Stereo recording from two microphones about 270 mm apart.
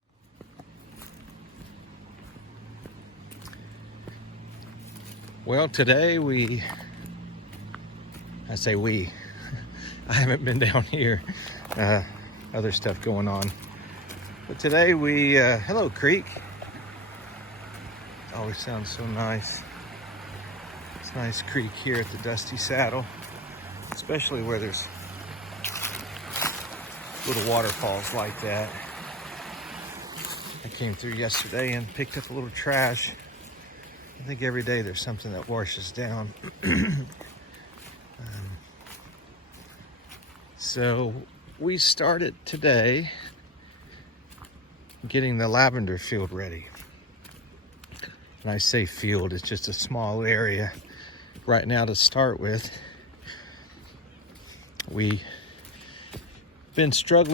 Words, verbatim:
Well, today we, I say we, I haven't been down here, uh, other stuff going on. But today we, uh, hello creek. Always sounds so nice. It's a nice creek here at the Dusty Saddle, especially where there's little waterfalls like that. I came through yesterday and picked up a little trash. I think every day there's something that washes down. um, so we started today getting the lavender field ready. And I say field, it's just a small area right now to start with. We've been struggling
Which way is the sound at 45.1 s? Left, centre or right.
Centre.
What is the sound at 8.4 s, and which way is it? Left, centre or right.
Speech, centre.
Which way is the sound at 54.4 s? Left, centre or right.
Centre.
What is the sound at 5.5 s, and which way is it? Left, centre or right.
Speech, centre.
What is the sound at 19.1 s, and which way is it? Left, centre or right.
Speech, centre.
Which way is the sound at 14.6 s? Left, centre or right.
Centre.